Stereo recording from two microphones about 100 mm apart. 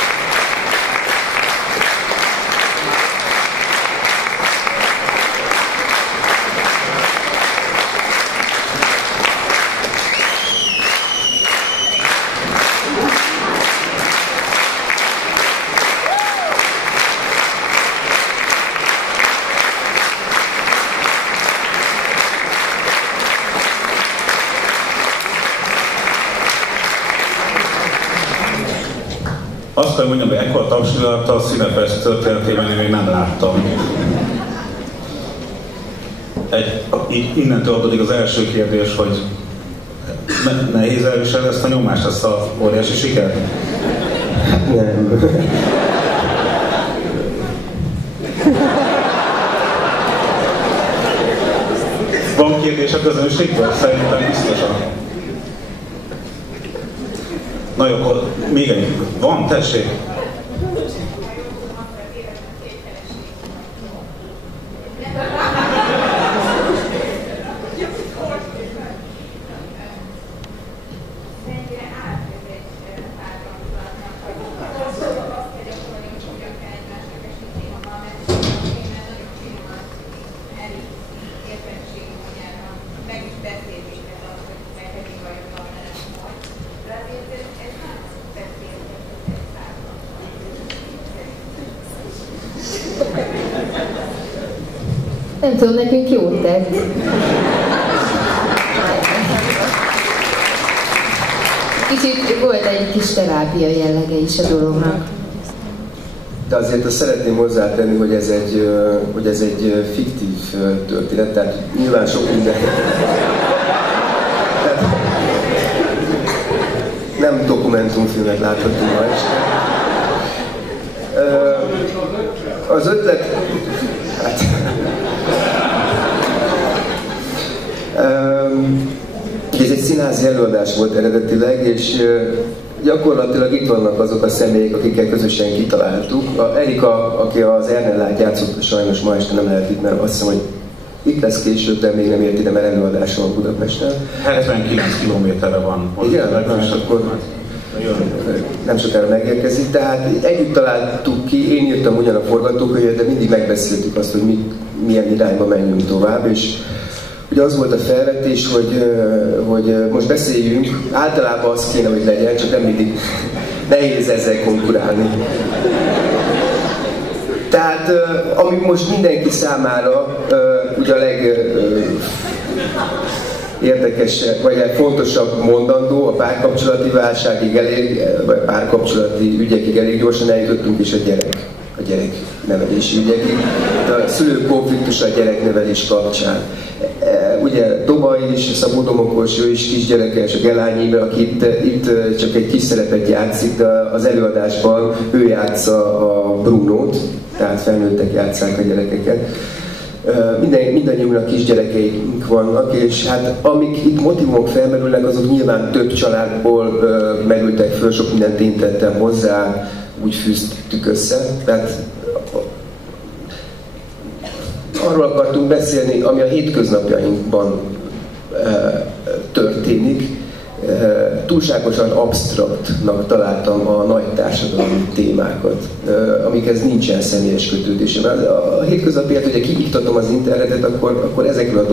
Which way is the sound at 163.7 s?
30° right (ahead or behind).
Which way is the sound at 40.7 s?
30° right (ahead or behind).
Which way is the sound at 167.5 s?
30° right (ahead or behind).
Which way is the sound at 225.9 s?
30° right (ahead or behind).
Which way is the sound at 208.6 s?
15° right (ahead or behind).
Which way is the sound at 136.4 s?
30° right (ahead or behind).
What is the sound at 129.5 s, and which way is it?
A man's voice, 30° right (ahead or behind).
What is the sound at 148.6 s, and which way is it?
A man's voice, 30° right (ahead or behind).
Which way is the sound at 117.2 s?
30° right (ahead or behind).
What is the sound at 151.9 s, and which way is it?
A man's voice, 30° right (ahead or behind).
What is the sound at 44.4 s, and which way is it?
A man's voice, 30° right (ahead or behind).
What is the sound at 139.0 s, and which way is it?
A man's voice, 25° right (ahead or behind).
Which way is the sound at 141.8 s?
35° right (ahead or behind).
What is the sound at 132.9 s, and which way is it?
A man's voice, 30° right (ahead or behind).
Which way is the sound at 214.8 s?
10° right (ahead or behind).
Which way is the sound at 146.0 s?
25° right (ahead or behind).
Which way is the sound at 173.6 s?
30° right (ahead or behind).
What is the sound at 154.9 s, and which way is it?
A man's voice, 30° right (ahead or behind).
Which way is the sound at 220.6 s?
15° right (ahead or behind).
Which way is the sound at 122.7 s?
30° right (ahead or behind).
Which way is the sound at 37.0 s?
35° right (ahead or behind).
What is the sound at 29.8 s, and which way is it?
A man's voice, 35° right (ahead or behind).